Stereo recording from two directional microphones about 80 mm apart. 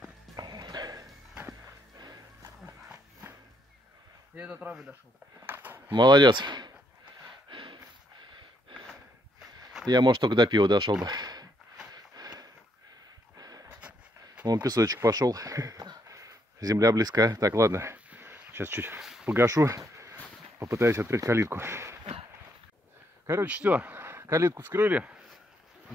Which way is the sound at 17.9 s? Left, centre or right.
Right.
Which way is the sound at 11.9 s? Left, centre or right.
Right.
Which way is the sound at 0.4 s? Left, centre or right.
Right.